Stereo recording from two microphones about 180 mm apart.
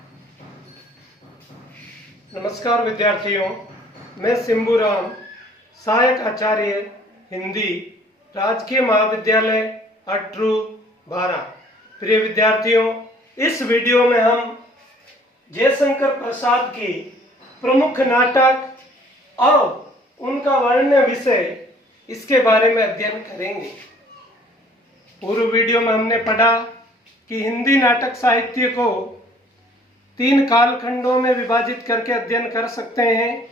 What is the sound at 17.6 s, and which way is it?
A man's voice, 15° left (ahead or behind).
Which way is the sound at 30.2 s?
20° left (ahead or behind).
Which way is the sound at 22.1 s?
15° left (ahead or behind).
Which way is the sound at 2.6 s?
20° left (ahead or behind).